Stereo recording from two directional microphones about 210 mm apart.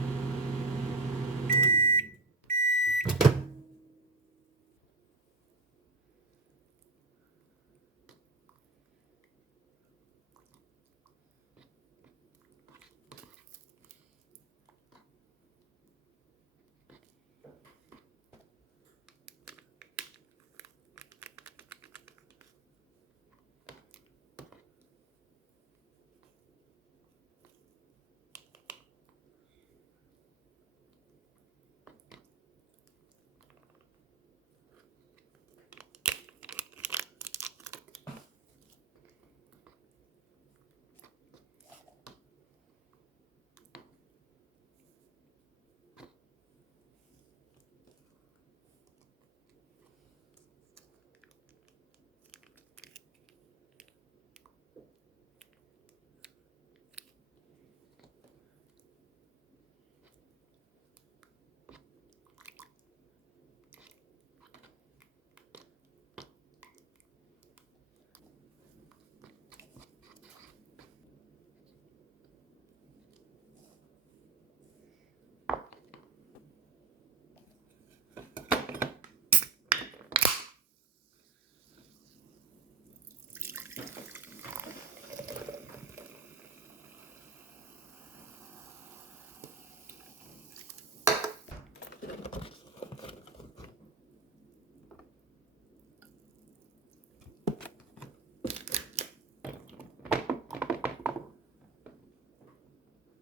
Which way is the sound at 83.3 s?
10° right (ahead or behind).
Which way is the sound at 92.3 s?
25° left (ahead or behind).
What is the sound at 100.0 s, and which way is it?
Thunk, 5° right (ahead or behind).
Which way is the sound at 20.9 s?
10° right (ahead or behind).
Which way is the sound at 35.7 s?
5° right (ahead or behind).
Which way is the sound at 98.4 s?
30° right (ahead or behind).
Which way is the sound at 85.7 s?
10° right (ahead or behind).